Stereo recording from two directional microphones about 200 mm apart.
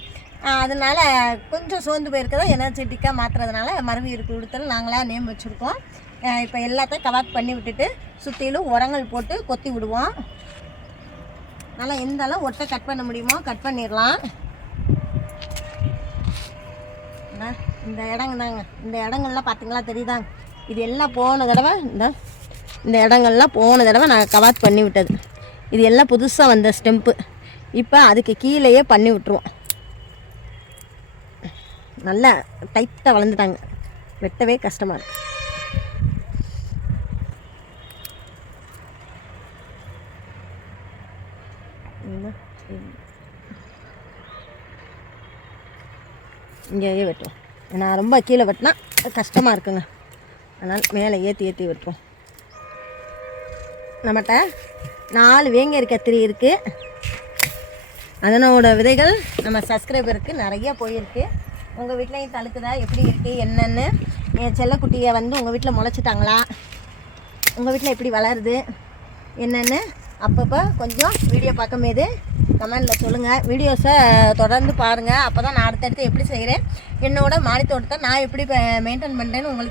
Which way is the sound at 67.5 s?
30° left (ahead or behind).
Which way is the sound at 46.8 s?
45° left (ahead or behind).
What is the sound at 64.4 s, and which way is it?
Speech, 15° left (ahead or behind).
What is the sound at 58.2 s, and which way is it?
Speech, 45° left (ahead or behind).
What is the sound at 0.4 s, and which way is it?
A woman's voice, 10° left (ahead or behind).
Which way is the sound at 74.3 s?
15° left (ahead or behind).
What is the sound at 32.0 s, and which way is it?
Speech, 50° left (ahead or behind).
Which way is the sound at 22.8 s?
55° left (ahead or behind).